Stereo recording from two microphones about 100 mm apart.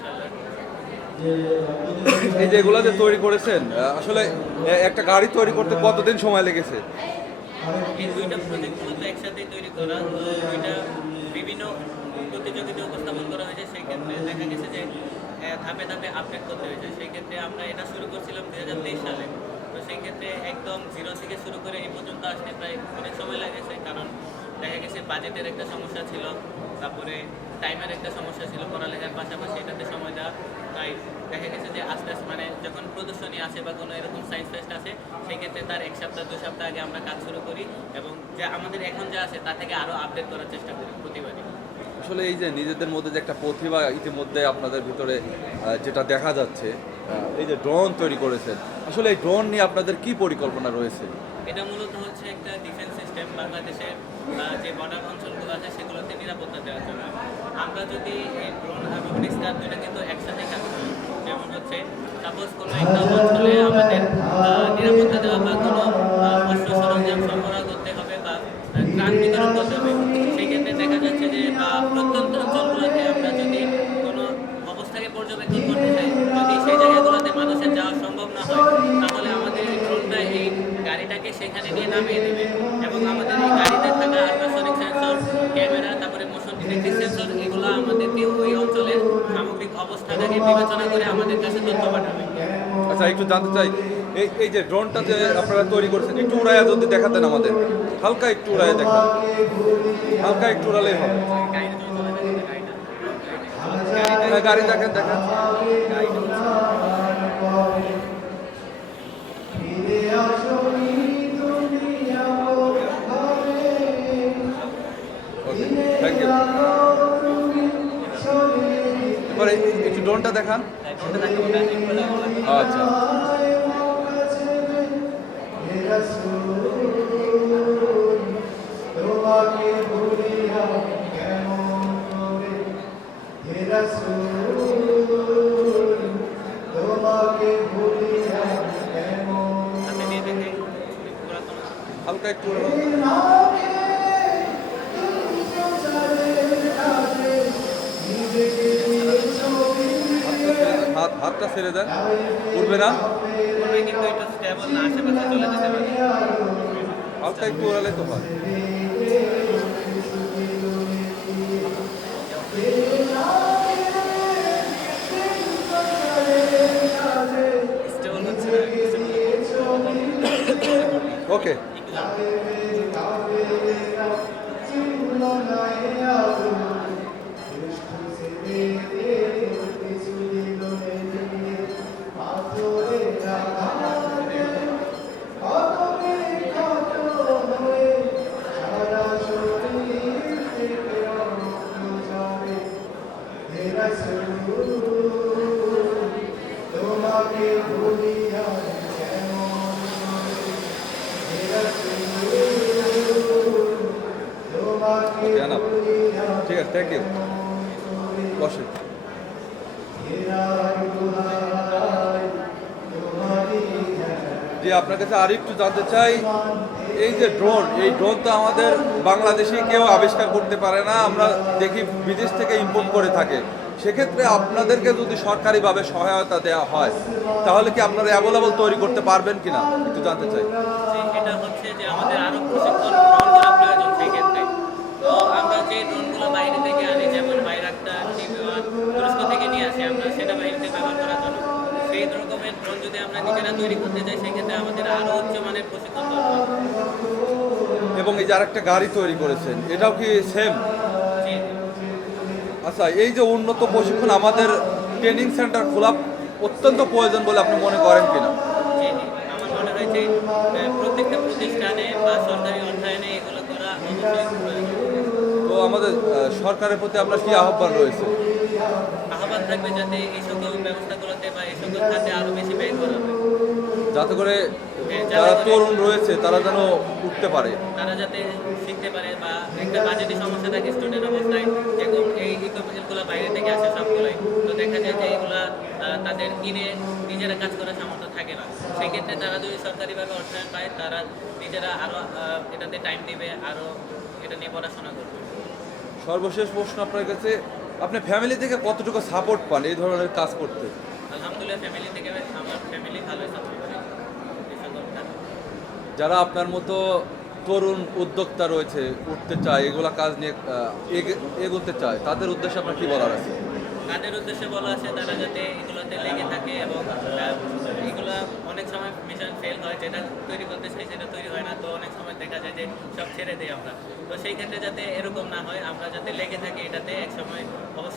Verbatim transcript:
এই যে এগুলা যে তৈরি করেছেন, আসলে একটা গাড়ি তৈরি করতে কতদিন সময় লেগেছে? এই দুইটা প্রজেক্ট মূলত একসাথে তৈরি করা, তো দুইটা বিভিন্ন প্রতিযোগিতা উপস্থাপন করা হয়েছে। সেই ক্ষেত্রে দেখা গেছে যে ধাপে ধাপে আপডেট করতে হয়েছে। সেই ক্ষেত্রে আমরা এটা শুরু করছিলাম দুই হাজার তেইশ সালে। তো সেই ক্ষেত্রে একদম জিরো থেকে শুরু করে এই পর্যন্ত আসতে প্রায় অনেক সময় লেগেছে, কারণ দেখা গেছে বাজেটের একটা সমস্যা ছিল, তারপরে টাইমের একটা সমস্যা ছিল, পড়ালেখার পাশাপাশি এটাতে সময় দেওয়া। তাই দেখা গেছে যে আস্তে আস্তে মানে যখন প্রদর্শনী আসে বা কোনো এরকম সায়েন্স ফেস্ট আসে, সেই ক্ষেত্রে তার এক সপ্তাহ দু সপ্তাহ আগে আমরা কাজ শুরু করি এবং যা আমাদের এখন যা আছে তা থেকে আরও আপডেট করার চেষ্টা করি প্রতিবারই। আসলে এই যে নিজেদের মধ্যে যে একটা প্রতিভা ইতিমধ্যে আপনাদের ভিতরে যেটা দেখা যাচ্ছে, এই যে ড্রোন তৈরি করেছেন, আসলে এই ড্রোন নিয়ে আপনাদের কি পরিকল্পনা রয়েছে? এটা মূলত হচ্ছে একটা ডিফেন্স সিস্টেম, বাংলাদেশের যে বর্ডার অঞ্চলগুলো আছে সেগুলোতে নিরাপত্তা দেওয়ার জন্য। আমরা যদি এই ড্রোন এবং স্টার দুইটা কিন্তু একসাথে কাজ করি, যেমন হচ্ছে সাপোজ কোনো একটা অঞ্চলে আমাদের নিরাপত্তা দেওয়া বা কোনো অস্ত্র সরঞ্জাম সরবরাহ করতে হবে বা ত্রাণ বিতরণ করতে হবে, সেই ক্ষেত্রে দেখা যাচ্ছে যে প্রত্যন্ত অঞ্চলগুলোতে আমরা যদি কোনো অবস্থাকে পর্যবেক্ষণ করতে চাই, যদি সেই জায়গাগুলোতে মানুষের যাওয়া সম্ভব না হয়, তাহলে আমাদের এই ড্রোনটা এই গাড়িটাকে সেখানে নিয়ে নামিয়ে দেবে এবং আমাদের এই গাড়িতে থাকা আল্ট্রাসনিক সেন্সর, ক্যামেরা, তারপরে মোশন ডিটেক্টিভ সেন্সর, এগুলো আমাদেরকে ওই অঞ্চলের সামগ্রিক অবস্থাটাকে বিবেচনা করে আমাদের কাছে তথ্য পাঠাবে। আচ্ছা, একটু জানতে চাই, এই এই যে ড্রোনটা যে আপনারা তৈরি করেছেন, একটু উড়াইয়া যদি দেখাতেন আমাদের, হালকা একটু উড়াইয়া দেখান, হালকা একটু উড়ালেই হবে। গাড়ি দেখেন দেখেন থ্যাংক ইউ। এবারে একটু ড্রোনটা দেখান। আচ্ছা, হালকা একটু হাত হাতটা ছেড়ে দেন, উঠবে না, কিন্তু এটা স্টেবল না, আশেপাশে চলে যেতে পারে, হালকা একটু ওড়ালে তো হয়। ওকে, তোমাকে ভুলিয়া কেমন তোমাকে ভুলিয়া ঠিক আছে থ্যাংক ইউ বসে জি আপনার কাছে আর একটু জানতে চাই এই যে ড্রোন এই ড্রোন তো আমাদের বাংলাদেশি কেউ আবিষ্কার করতে পারে না আমরা দেখি বিদেশ থেকে ইম্পোর্ট করে থাকে সেক্ষেত্রে আপনাদেরকে যদি সরকারিভাবে সহায়তা দেওয়া হয় তাহলে কি আপনারা অ্যাভেলেবল তৈরি করতে পারবেন কিনা একটু জানতে চাই এটা হচ্ছে যে আমাদের আরো প্রশিক্ষণ ড্রোনগুলো প্রয়োজন সেই ক্ষেত্রে তো আমরা যে ড্রোনগুলো বাইরে থেকে আনি যেমন বাইরাক্টার টিভি ওয়ান তুরস্ক থেকে নিয়ে আসি আমরা সেনাবাহিনীতে ব্যবহার করার জন্য সেই রকমের ড্রোন যদি আমরা নিজেরা তৈরি করতে চাই সেক্ষেত্রে আমাদের আরো উচ্চমানের প্রশিক্ষণ দরকার এবং এই যে আরেকটা গাড়ি তৈরি করেছেন এটাও কি সেম আচ্ছা এই যে উন্নত প্রশিক্ষণ আমাদের ট্রেনিং সেন্টার খোলা অত্যন্ত প্রয়োজন বলে আপনি মনে করেন কিনা আমার মনে হয় যে প্রত্যেকটা প্রতিষ্ঠানে বা সরকারি অর্থায়নে এগুলো করা অবশ্যই তো আমাদের সরকারের প্রতি আপনার কি আহ্বান রয়েছে আহ্বান থাকবে যাতে এই সকল ব্যবস্থাগুলোতে বা এই সকল খাতে আরও বেশি ব্যয় করা হয় যাতে করে যারা তরুণ রয়েছে তারা যেন উঠতে পারে তারা যাতে শিখতে পারে বা একটা বাজেটের সমস্যা থাকে স্টুডেন্ট অবস্থায় যেমন এই ইকুইপমেন্টগুলো বাইরে থেকে আসে সবগুলোই তো দেখা যায় যে এগুলা তাদের কিনে নিজেরা কাজ করার সামর্থ্য থাকে না সেক্ষেত্রে তারা যদি সরকারিভাবে অর্থায়ন পায় তারা নিজেরা আরও এটাতে টাইম দেবে আরও এটা নিয়ে পড়াশোনা করবে সর্বশেষ প্রশ্ন আপনার কাছে আপনি ফ্যামিলি থেকে কতটুকু সাপোর্ট পান এই ধরনের কাজ করতে আলহামদুলিল্লাহ ফ্যামিলি থেকে আমার ফ্যামিলি ভালো সাপোর্ট করে যারা আপনার মতো তরুণ উদ্যোক্তা রয়েছে উঠতে চায় এগুলা কাজ নিয়ে এগোতে চায় তাদের উদ্দেশ্যে আপনার কি বলার আছে তাদের উদ্দেশ্যে বলা আছে তারা যাতে এগুলোতে লেগে থাকে এবং এগুলো অনেক সময় মিশন ফেল হয় যেটা তৈরি করতে চাই সেটা তৈরি হয় না তো অনেক সময় দেখা যায় যে সব ছেড়ে দিই আমরা তো সেই ক্ষেত্রে যাতে এরকম না হয় আমরা যাতে লেগে থাকি এটাতে এক সময় অবশ্যই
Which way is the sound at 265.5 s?
Centre (ahead or behind).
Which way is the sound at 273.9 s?
Centre (ahead or behind).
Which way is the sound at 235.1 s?
Centre (ahead or behind).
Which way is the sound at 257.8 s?
Centre (ahead or behind).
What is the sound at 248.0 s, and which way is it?
A man's voice, centre (ahead or behind).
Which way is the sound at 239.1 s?
Centre (ahead or behind).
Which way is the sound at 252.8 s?
Centre (ahead or behind).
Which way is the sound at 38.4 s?
Centre (ahead or behind).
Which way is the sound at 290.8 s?
Centre (ahead or behind).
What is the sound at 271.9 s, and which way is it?
A man's voice, centre (ahead or behind).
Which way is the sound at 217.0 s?
10° right (ahead or behind).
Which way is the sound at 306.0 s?
Centre (ahead or behind).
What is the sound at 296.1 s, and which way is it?
A man's voice, centre (ahead or behind).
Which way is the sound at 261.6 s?
Centre (ahead or behind).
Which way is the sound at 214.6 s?
5° left (ahead or behind).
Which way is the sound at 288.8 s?
Centre (ahead or behind).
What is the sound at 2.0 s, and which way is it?
A man's voice, 15° left (ahead or behind).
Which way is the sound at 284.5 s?
Centre (ahead or behind).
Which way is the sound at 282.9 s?
Centre (ahead or behind).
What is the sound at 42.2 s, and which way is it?
Speech, 20° left (ahead or behind).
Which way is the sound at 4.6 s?
20° left (ahead or behind).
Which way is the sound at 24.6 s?
Centre (ahead or behind).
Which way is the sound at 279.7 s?
Centre (ahead or behind).